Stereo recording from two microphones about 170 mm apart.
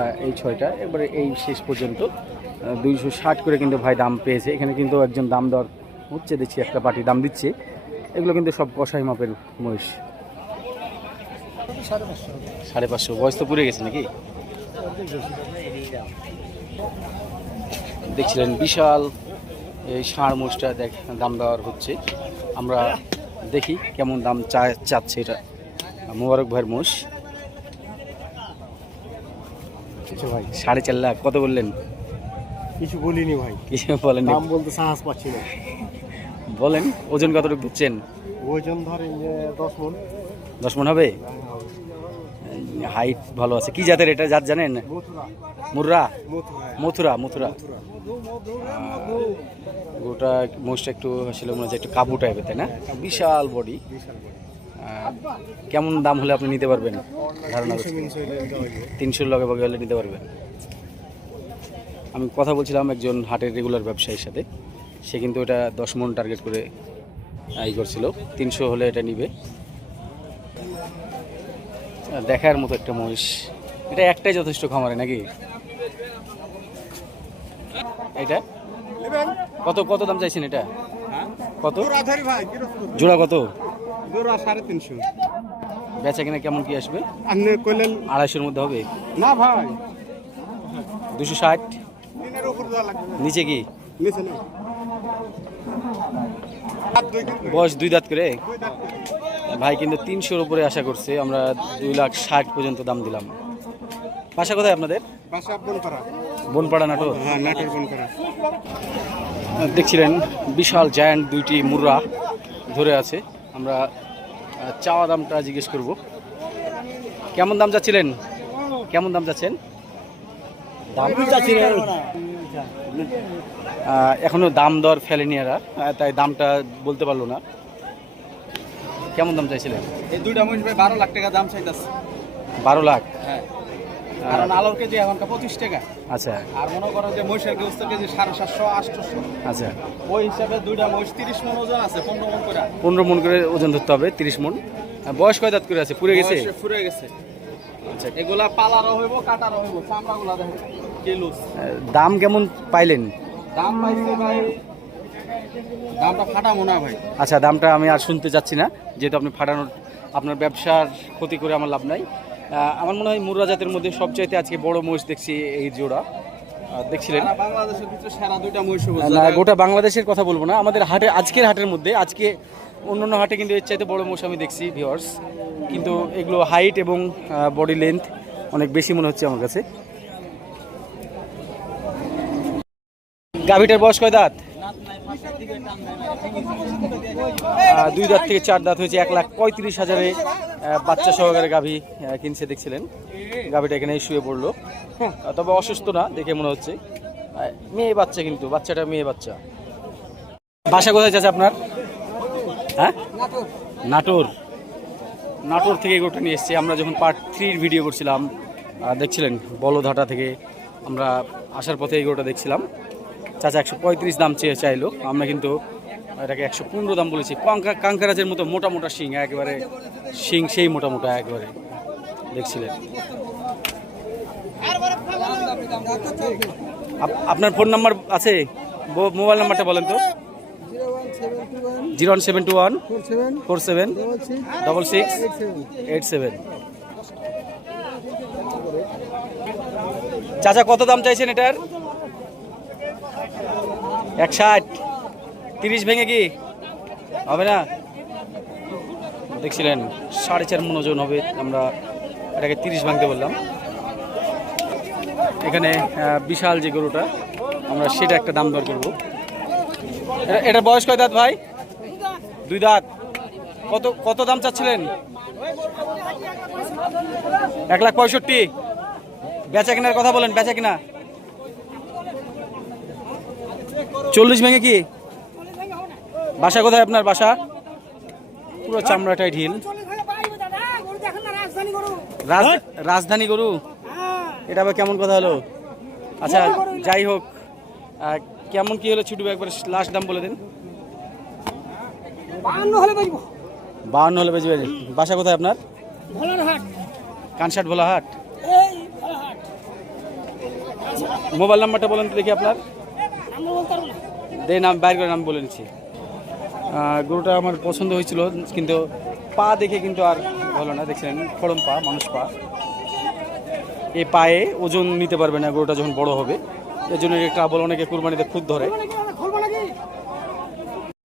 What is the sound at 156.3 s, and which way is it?
Speech, 65° right (ahead or behind).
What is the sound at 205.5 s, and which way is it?
A man's voice, 10° right (ahead or behind).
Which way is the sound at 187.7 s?
10° right (ahead or behind).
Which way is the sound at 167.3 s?
50° right (ahead or behind).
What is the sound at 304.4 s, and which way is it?
A man's voice, centre (ahead or behind).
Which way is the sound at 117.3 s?
Centre (ahead or behind).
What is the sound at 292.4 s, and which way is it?
A man's voice, 20° left (ahead or behind).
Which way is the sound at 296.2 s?
45° left (ahead or behind).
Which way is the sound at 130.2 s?
80° right.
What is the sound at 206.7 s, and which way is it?
Speech, 15° right (ahead or behind).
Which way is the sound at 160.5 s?
5° right (ahead or behind).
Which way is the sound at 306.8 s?
5° left (ahead or behind).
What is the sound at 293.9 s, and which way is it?
A man's voice, 25° right (ahead or behind).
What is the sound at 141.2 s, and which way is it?
Speech, 80° right.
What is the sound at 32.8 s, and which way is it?
Speech, 60° left (ahead or behind).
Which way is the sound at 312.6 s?
20° left (ahead or behind).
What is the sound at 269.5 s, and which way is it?
A man's voice, 5° right (ahead or behind).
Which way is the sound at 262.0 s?
5° right (ahead or behind).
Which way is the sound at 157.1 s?
20° right (ahead or behind).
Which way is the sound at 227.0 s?
10° right (ahead or behind).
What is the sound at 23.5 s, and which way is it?
Speech, 5° right (ahead or behind).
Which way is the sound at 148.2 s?
65° right (ahead or behind).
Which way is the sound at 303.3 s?
45° left (ahead or behind).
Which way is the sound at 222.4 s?
Centre (ahead or behind).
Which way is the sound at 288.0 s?
Centre (ahead or behind).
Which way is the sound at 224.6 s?
40° right (ahead or behind).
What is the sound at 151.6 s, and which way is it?
Speech, 20° right (ahead or behind).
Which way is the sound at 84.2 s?
70° right (ahead or behind).